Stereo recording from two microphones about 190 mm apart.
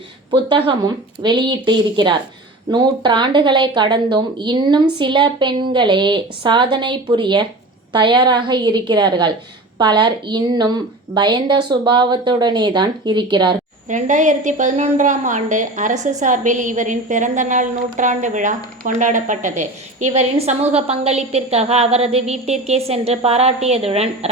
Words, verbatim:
புத்தகமும் வெளியிட்டு இருக்கிறார். நூற்றாண்டுகளை கடந்தும் இன்னும் சில பெண்களே சாதனை புரிய தயாராக இருக்கிறார்கள். பலர் இன்னும் பயந்த சுபாவத்துடனே தான் இருக்கிறார். ரெண்டாயிரத்தி பதினொன்றாம் ஆண்டு அரசு சார்பில் இவரின் பிறந்தநாள் நூற்றாண்டு விழா கொண்டாடப்பட்டது. இவரின் சமூக பங்களிப்பிற்காக அவரது வீட்டிற்கே சென்று பாராட்டியதுடன்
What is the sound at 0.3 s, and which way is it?
Speech, 25° right (ahead or behind).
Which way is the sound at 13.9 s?
40° right (ahead or behind).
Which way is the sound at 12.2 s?
25° right (ahead or behind).